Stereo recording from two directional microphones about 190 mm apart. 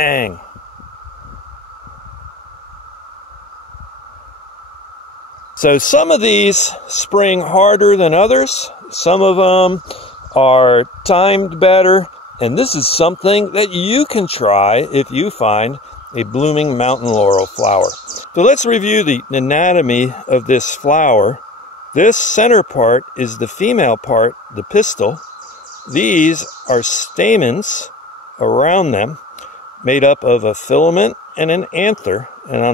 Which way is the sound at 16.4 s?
35° left (ahead or behind).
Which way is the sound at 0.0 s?
50° left (ahead or behind).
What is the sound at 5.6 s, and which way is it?
Speech, 45° left (ahead or behind).